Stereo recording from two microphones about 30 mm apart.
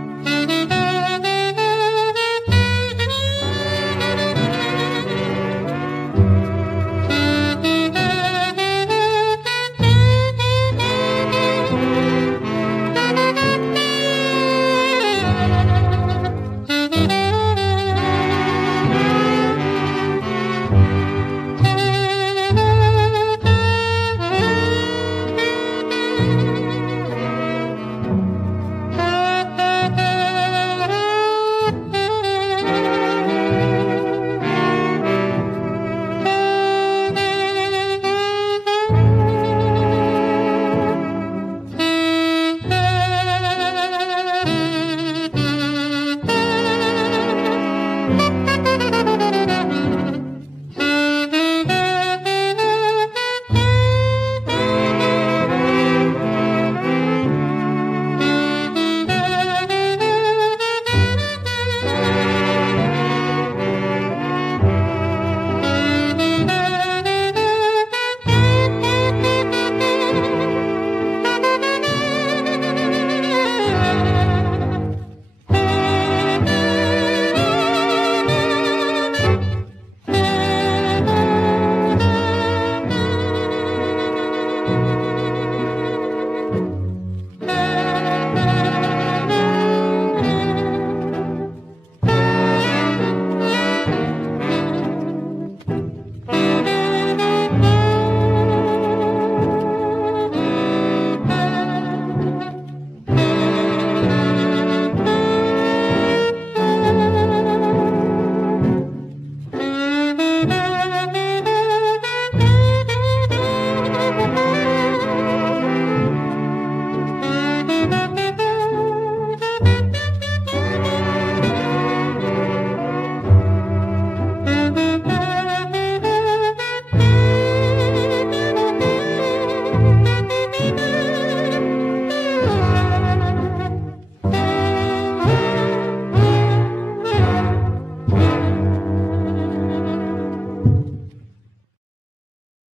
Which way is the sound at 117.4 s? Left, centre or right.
Left.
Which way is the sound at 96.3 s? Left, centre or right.
Left.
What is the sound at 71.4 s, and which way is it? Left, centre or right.
Music, centre.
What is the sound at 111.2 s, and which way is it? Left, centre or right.
Music, left.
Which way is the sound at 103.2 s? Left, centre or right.
Left.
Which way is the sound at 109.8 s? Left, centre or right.
Left.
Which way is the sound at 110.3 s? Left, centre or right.
Left.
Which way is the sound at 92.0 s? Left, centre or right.
Left.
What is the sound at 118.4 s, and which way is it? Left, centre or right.
Music, left.